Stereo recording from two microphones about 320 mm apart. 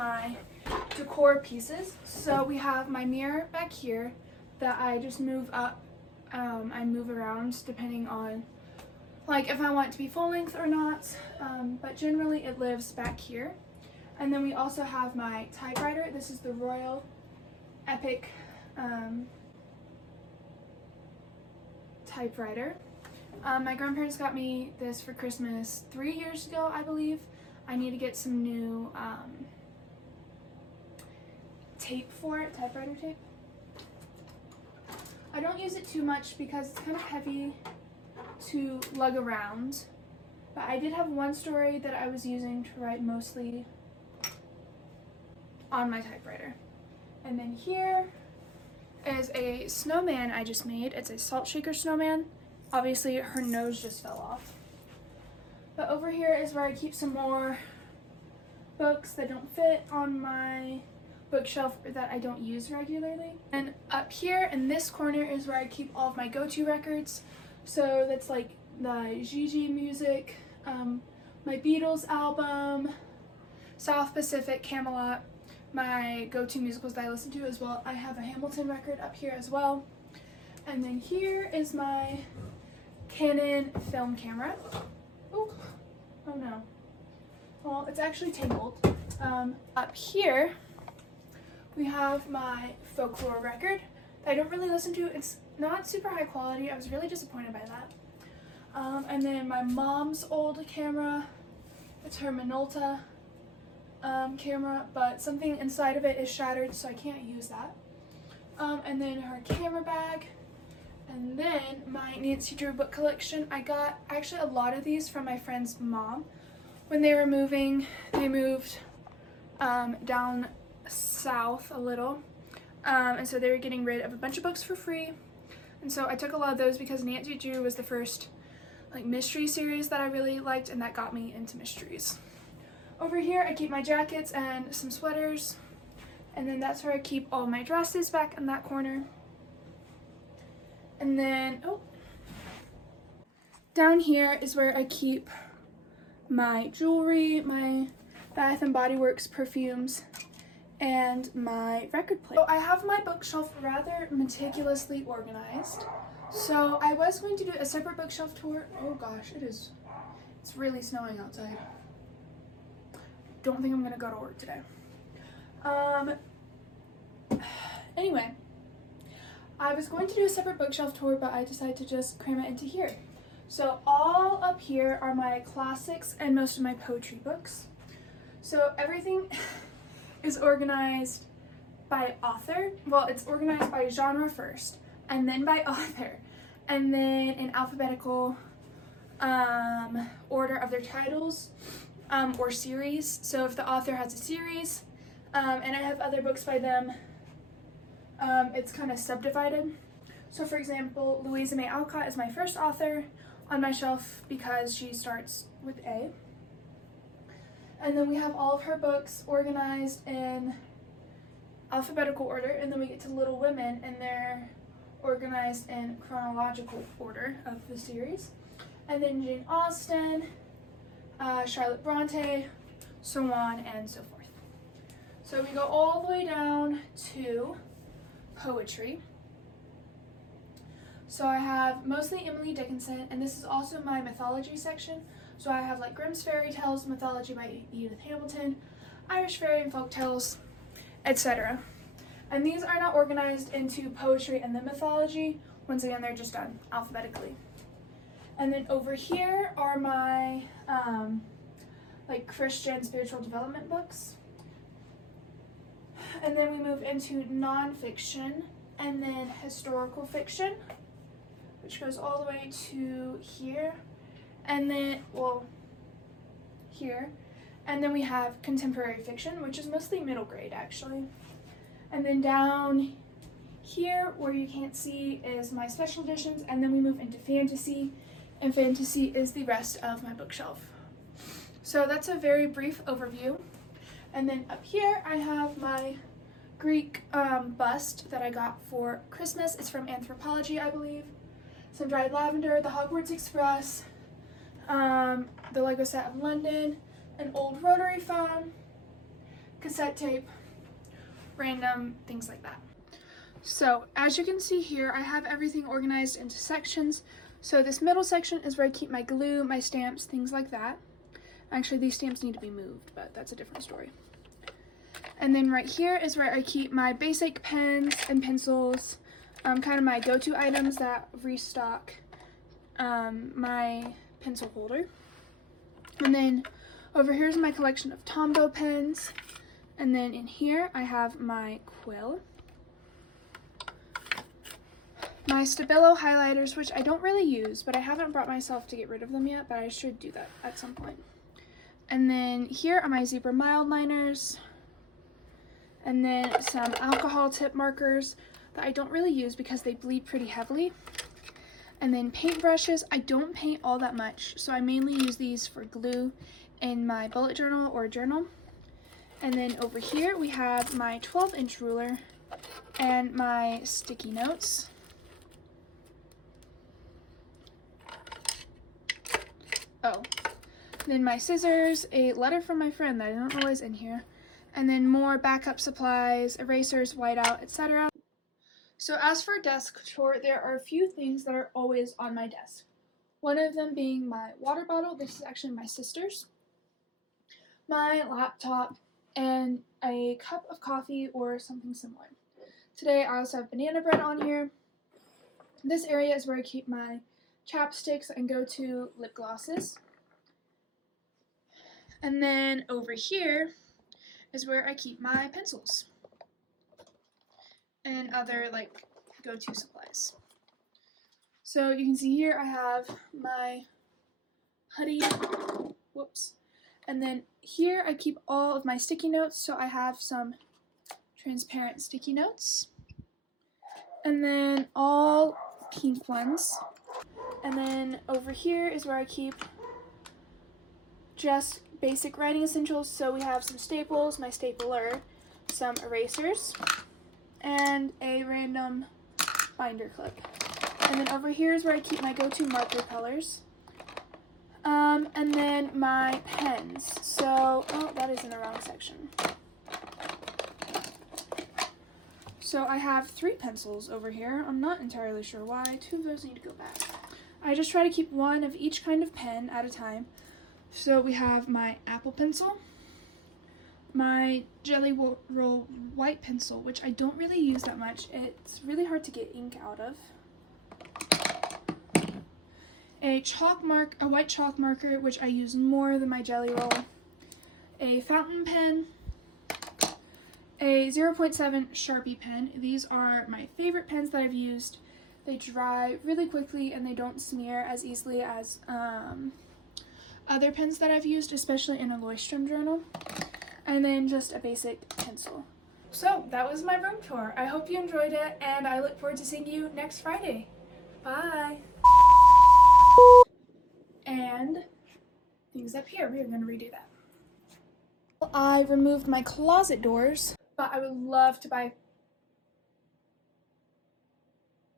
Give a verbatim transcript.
my decor pieces. So we have my mirror back here that I just move up. Um, I move around depending on like if I want it to be full length or not, um, but generally it lives back here. And then we also have my typewriter. This is the Royal Epic um, typewriter. Um, my grandparents got me this for Christmas three years ago, I believe. I need to get some new um, tape for it, typewriter tape. I don't use it too much because it's kind of heavy to lug around. But I did have one story that I was using to write mostly on my typewriter. And then here is a snowman I just made. It's a salt shaker snowman. Obviously her nose just fell off. But over here is where I keep some more books that don't fit on my bookshelf or that I don't use regularly. And up here in this corner is where I keep all of my go-to records. So that's like the Gigi music, um, my Beatles album, South Pacific, Camelot, my go-to musicals that I listen to as well. I have a Hamilton record up here as well. And then here is my Canon film camera. Oh, oh no. Well, it's actually tangled. Um, up here, we have my folklore record that I don't really listen to. It's not super high quality. I was really disappointed by that. Um, and then my mom's old camera. It's her Minolta um, camera, but something inside of it is shattered, so I can't use that. Um, and then her camera bag. And then my Nancy Drew book collection. I got actually a lot of these from my friend's mom. When they were moving, they moved um, down south a little. Um, and so they were getting rid of a bunch of books for free. And so I took a lot of those because Nancy Drew was the first like mystery series that I really liked, and that got me into mysteries. Over here I keep my jackets and some sweaters. And then that's where I keep all my dresses back in that corner. And then, oh, down here is where I keep my jewelry, my Bath and Body Works perfumes, and my record player. So I have my bookshelf rather meticulously organized. So I was going to do a separate bookshelf tour. Oh gosh, it is, it's really snowing outside. Don't think I'm gonna go to work today. Um, anyway. I was going to do a separate bookshelf tour, but I decided to just cram it into here. So all up here are my classics and most of my poetry books. So everything is organized by author. Well, it's organized by genre first, and then by author, and then in alphabetical um, order of their titles um, or series. So if the author has a series, um, and I have other books by them, Um, it's kind of subdivided. So for example, Louisa May Alcott is my first author on my shelf because she starts with A. And then we have all of her books organized in alphabetical order, and then we get to Little Women and they're organized in chronological order of the series. And then Jane Austen, uh, Charlotte Bronte, so on and so forth. So we go all the way down to poetry. So I have mostly Emily Dickinson, and this is also my mythology section. So I have like Grimm's Fairy Tales, mythology by Edith Hamilton, Irish fairy and folk tales, et cetera. And these are not organized into poetry and then mythology. Once again, they're just done alphabetically. And then over here are my um, like Christian spiritual development books. And then we move into nonfiction and then historical fiction. which goes all the way to here, and then, well, here. And then we have contemporary fiction, which is mostly middle grade, actually. And then down here, where you can't see, is my special editions, and then we move into fantasy, and fantasy is the rest of my bookshelf. So that's a very brief overview. And then up here, I have my Greek um, bust that I got for Christmas. It's from Anthropologie, I believe. Some Dried Lavender, the Hogwarts Express, um, the Lego set of London, an old rotary phone, cassette tape, random things like that. So as you can see here, I have everything organized into sections. So this middle section is where I keep my glue, my stamps, things like that. Actually, these stamps need to be moved, but that's a different story. And then right here is where I keep my basic pens and pencils, um, kind of my go-to items that restock um, my pencil holder. And then over here is my collection of Tombow pens. And then in here I have my quill, my Stabilo highlighters, which I don't really use, but I haven't brought myself to get rid of them yet, but I should do that at some point. And then here are my Zebra mild liners, and then some alcohol tip markers that I don't really use because they bleed pretty heavily. And then paint brushes. I don't paint all that much, so I mainly use these for glue in my bullet journal or journal. And then over here we have my twelve inch ruler and my sticky notes. Oh, then my scissors, a letter from my friend that I don't know is in here, and then more backup supplies, erasers, whiteout, et cetera. So as for desk tour, there are a few things that are always on my desk. One of them being my water bottle. This is actually my sister's. My laptop, and a cup of coffee or something similar. Today I also have banana bread on here. This area is where I keep my chapsticks and go-to lip glosses. And then over here is where I keep my pencils and other like go-to supplies. So you can see here I have my hoodie, whoops, and then here I keep all of my sticky notes, so I have some transparent sticky notes, and then all pink ones, and then over here is where I keep just basic writing essentials. So we have some staples, my stapler, some erasers, and a random binder clip. And then over here is where I keep my go-to marker colors. Um, and then my pens. So, oh, that is in the wrong section. So I have three pencils over here. I'm not entirely sure why. Two of those need to go back. I just try to keep one of each kind of pen at a time. So we have my Apple pencil, my Jelly Roll white pencil, which I don't really use that much. It's really hard to get ink out of. A chalk mark, a white chalk marker, which I use more than my Jelly Roll. A fountain pen. A zero point seven Sharpie pen. These are my favorite pens that I've used. They dry really quickly and they don't smear as easily as um, other pens that I've used, especially in a Leuchtturm journal. And then just a basic pencil. So that was my room tour. I hope you enjoyed it, and I look forward to seeing you next Friday. Bye! And things up here, we are going to redo that. I removed my closet doors, but I would love to buy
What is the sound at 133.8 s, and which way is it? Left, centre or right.
A woman's voice, centre.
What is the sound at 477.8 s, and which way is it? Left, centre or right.
Speech, centre.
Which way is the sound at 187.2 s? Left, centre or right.
Centre.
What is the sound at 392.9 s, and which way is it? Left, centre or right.
A woman's voice, centre.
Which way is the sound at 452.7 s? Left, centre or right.
Centre.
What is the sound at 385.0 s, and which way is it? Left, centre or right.
A woman's voice, centre.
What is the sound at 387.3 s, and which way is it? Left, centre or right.
Speech, left.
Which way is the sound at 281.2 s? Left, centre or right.
Centre.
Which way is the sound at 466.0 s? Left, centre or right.
Right.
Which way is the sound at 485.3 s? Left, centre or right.
Centre.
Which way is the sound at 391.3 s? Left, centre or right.
Centre.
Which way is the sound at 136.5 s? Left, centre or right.
Centre.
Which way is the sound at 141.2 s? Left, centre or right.
Centre.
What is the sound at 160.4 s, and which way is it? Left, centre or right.
A woman's voice, centre.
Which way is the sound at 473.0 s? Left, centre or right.
Right.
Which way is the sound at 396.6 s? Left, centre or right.
Left.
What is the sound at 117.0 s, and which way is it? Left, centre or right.
A woman's voice, centre.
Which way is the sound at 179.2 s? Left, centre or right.
Centre.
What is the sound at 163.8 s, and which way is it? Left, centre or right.
A woman's voice, centre.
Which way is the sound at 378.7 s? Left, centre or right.
Centre.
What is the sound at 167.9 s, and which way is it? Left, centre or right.
A woman's voice, centre.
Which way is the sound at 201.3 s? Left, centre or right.
Centre.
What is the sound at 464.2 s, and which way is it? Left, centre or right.
A woman's voice, right.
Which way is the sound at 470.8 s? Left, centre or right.
Centre.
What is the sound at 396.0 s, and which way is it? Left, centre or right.
A woman's voice, centre.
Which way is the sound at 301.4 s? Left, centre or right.
Centre.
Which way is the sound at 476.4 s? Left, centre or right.
Centre.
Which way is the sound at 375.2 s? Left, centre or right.
Centre.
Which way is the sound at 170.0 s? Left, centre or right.
Centre.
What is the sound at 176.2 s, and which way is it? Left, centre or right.
A woman's voice, centre.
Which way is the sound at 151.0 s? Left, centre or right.
Centre.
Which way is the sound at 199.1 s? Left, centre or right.
Centre.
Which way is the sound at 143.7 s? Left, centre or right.
Centre.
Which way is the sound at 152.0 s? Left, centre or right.
Centre.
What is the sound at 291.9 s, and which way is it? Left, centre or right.
A woman's voice, centre.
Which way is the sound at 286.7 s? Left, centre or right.
Centre.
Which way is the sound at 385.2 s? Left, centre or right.
Centre.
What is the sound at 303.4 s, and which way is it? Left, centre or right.
A woman's voice, centre.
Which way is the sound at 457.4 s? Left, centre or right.
Centre.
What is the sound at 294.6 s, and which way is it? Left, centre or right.
A woman's voice, centre.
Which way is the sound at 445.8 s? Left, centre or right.
Centre.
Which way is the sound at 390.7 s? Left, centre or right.
Centre.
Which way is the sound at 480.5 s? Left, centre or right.
Centre.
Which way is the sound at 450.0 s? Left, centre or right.
Centre.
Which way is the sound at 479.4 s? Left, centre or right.
Centre.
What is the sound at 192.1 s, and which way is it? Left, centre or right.
A woman's voice, centre.